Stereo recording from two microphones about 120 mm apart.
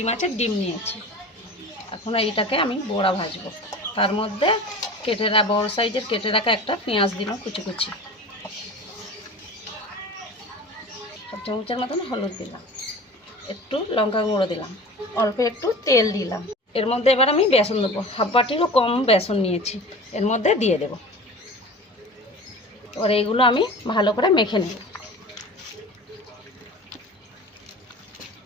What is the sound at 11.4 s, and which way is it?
Speech, 50° left (ahead or behind).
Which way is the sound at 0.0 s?
65° left (ahead or behind).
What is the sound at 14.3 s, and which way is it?
Speech, 45° left (ahead or behind).